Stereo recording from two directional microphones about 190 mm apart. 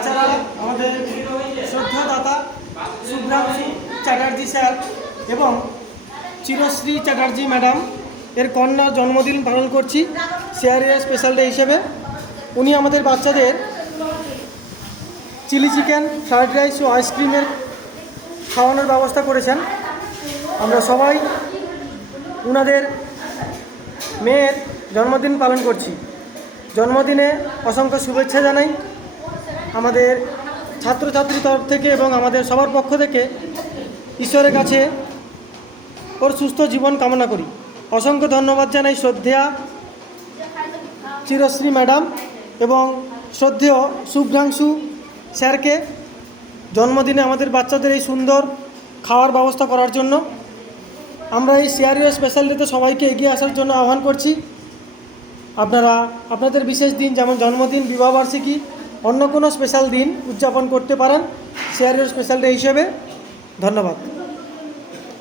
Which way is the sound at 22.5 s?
10° left (ahead or behind).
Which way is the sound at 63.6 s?
15° left (ahead or behind).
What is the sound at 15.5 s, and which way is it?
A woman's voice, 20° left (ahead or behind).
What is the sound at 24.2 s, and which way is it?
A man's voice, 10° left (ahead or behind).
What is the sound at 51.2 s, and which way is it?
A woman's voice, 20° left (ahead or behind).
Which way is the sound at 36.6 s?
20° left (ahead or behind).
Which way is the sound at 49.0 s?
30° left (ahead or behind).